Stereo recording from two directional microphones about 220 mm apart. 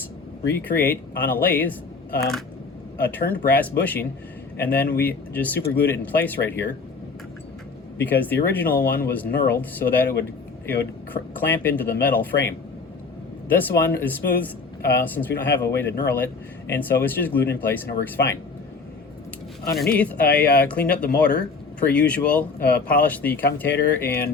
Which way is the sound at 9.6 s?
10° left (ahead or behind).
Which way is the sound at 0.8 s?
10° left (ahead or behind).